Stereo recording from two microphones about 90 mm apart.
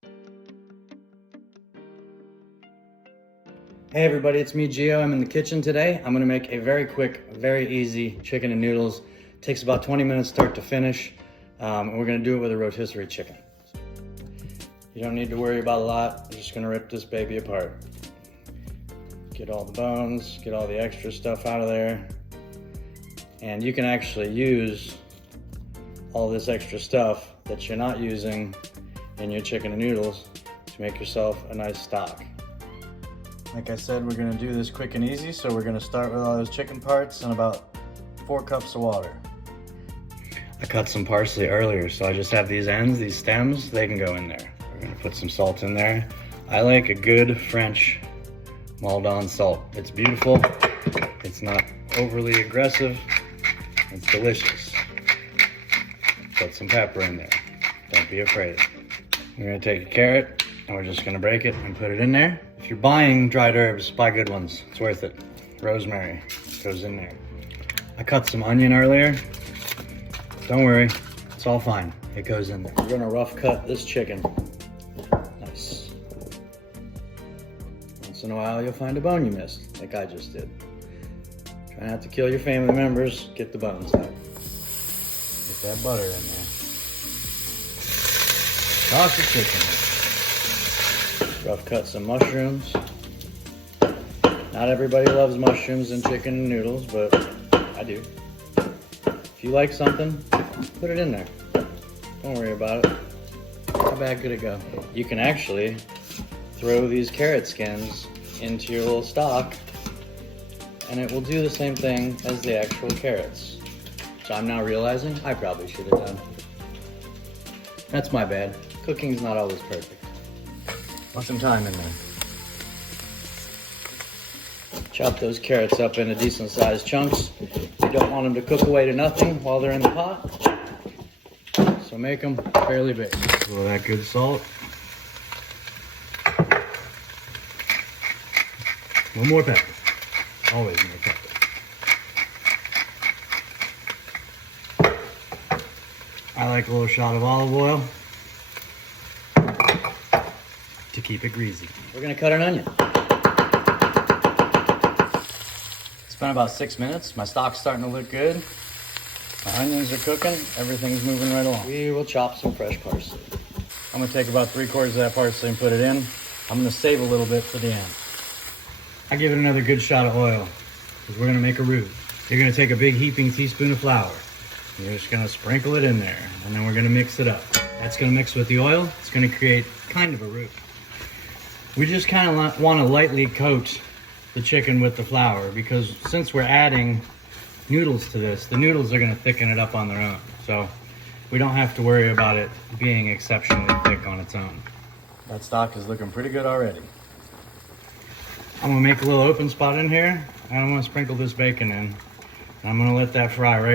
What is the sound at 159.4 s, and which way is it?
Sizzle, 20° right (ahead or behind).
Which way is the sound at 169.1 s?
35° left (ahead or behind).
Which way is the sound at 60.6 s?
30° left (ahead or behind).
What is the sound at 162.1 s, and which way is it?
Speech, centre (ahead or behind).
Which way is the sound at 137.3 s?
30° left (ahead or behind).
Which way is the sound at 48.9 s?
35° left (ahead or behind).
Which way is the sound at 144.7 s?
30° left (ahead or behind).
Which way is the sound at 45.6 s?
35° left (ahead or behind).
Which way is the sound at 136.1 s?
30° left (ahead or behind).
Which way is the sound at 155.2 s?
20° right (ahead or behind).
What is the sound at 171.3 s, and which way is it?
Speech, 40° left (ahead or behind).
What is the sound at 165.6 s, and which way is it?
Frying, 75° right (ahead or behind).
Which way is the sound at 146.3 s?
35° left (ahead or behind).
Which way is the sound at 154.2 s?
10° right (ahead or behind).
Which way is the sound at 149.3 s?
35° left (ahead or behind).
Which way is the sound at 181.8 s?
30° left (ahead or behind).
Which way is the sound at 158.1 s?
15° right (ahead or behind).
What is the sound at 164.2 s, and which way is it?
Stir, 20° right (ahead or behind).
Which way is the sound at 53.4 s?
30° left (ahead or behind).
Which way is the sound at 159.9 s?
20° right (ahead or behind).